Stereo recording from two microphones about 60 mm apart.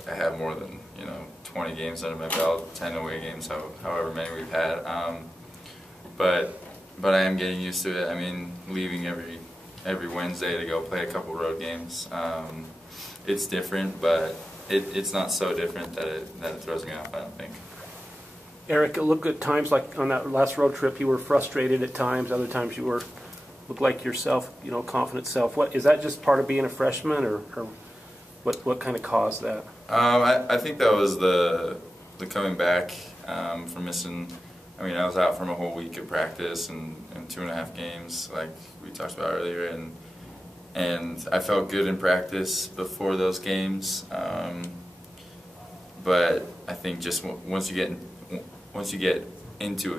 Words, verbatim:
I have more than, you know, twenty games under my belt, ten away games, how, however many we've had. Um, but but I am getting used to it. I mean, leaving every every Wednesday to go play a couple road games, um, it's different, but it, it's not so different that it that it throws me off, I don't think. Eric, it looked at times like on that last road trip you were frustrated at times. Other times you were looked like yourself, you know, confident self. What is that? Just part of being a freshman, or, or what? What kind of caused that? Um, I, I think that was the the coming back um, from missing. I mean, I was out from a whole week of practice and, and two and a half games, like we talked about earlier, and and I felt good in practice before those games. Um, but I think just w once you get in, once you get into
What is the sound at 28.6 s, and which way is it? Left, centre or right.
Speech, centre.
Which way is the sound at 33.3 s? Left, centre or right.
Centre.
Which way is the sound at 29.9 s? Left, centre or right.
Centre.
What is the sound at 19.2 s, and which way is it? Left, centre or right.
Speech, right.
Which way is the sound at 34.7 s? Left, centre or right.
Centre.